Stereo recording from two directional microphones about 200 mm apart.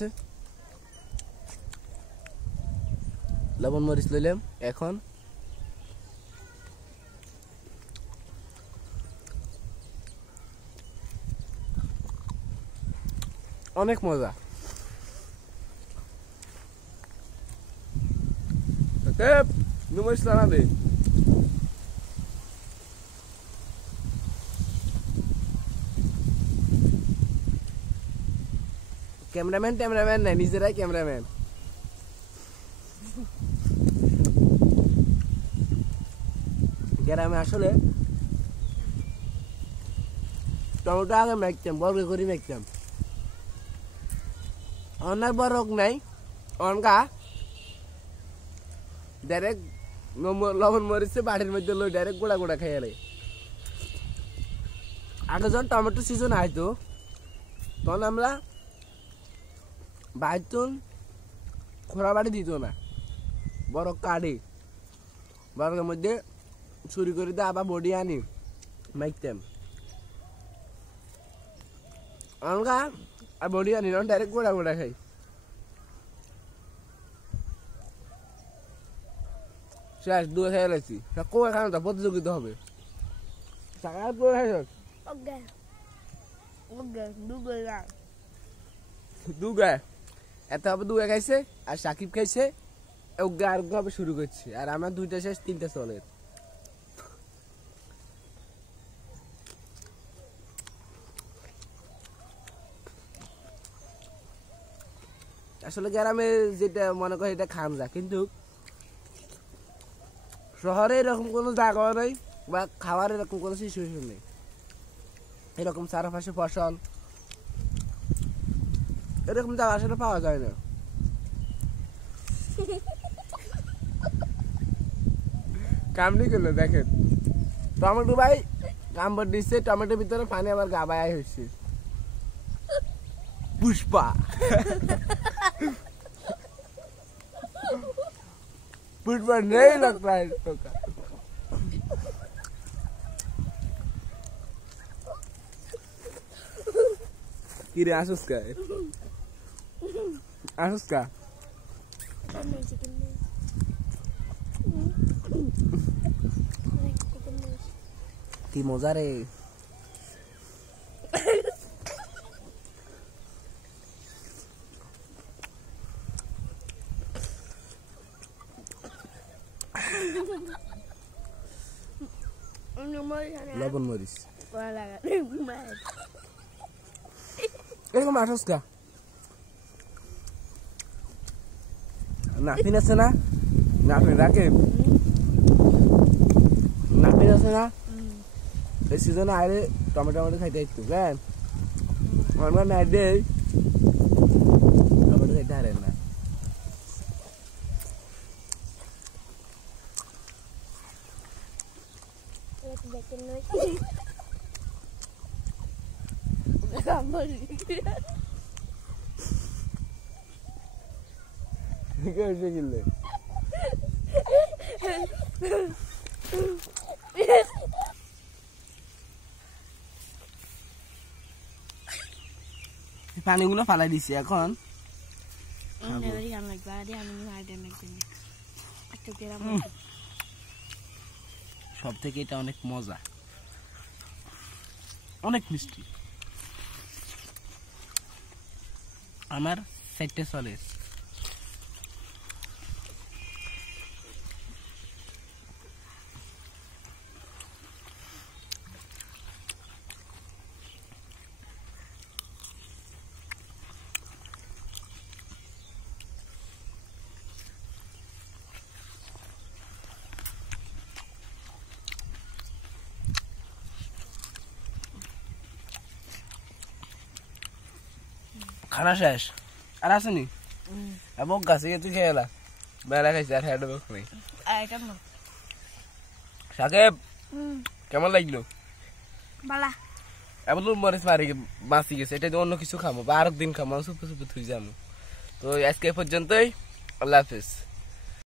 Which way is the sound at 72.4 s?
Centre (ahead or behind).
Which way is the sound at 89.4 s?
Centre (ahead or behind).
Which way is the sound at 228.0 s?
15° left (ahead or behind).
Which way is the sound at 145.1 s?
15° right (ahead or behind).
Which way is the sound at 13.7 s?
Centre (ahead or behind).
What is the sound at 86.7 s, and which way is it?
Speech, 10° right (ahead or behind).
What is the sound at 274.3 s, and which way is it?
Speech, 35° right (ahead or behind).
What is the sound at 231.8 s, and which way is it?
Speech, 10° left (ahead or behind).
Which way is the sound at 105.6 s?
Centre (ahead or behind).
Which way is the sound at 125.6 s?
5° left (ahead or behind).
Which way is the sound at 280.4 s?
5° left (ahead or behind).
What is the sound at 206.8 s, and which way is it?
Speech, 5° right (ahead or behind).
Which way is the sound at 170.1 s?
Centre (ahead or behind).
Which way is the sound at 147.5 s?
15° right (ahead or behind).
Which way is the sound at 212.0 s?
5° right (ahead or behind).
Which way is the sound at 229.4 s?
10° left (ahead or behind).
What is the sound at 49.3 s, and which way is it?
A man's voice, 5° left (ahead or behind).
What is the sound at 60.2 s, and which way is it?
A man's voice, 5° left (ahead or behind).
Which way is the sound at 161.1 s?
5° right (ahead or behind).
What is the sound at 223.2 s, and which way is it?
Speech, 20° left (ahead or behind).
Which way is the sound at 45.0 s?
5° left (ahead or behind).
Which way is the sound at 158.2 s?
15° right (ahead or behind).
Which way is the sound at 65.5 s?
5° left (ahead or behind).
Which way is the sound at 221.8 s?
5° right (ahead or behind).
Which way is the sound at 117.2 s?
5° left (ahead or behind).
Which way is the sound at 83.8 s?
5° left (ahead or behind).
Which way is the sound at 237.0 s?
Centre (ahead or behind).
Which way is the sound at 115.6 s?
5° left (ahead or behind).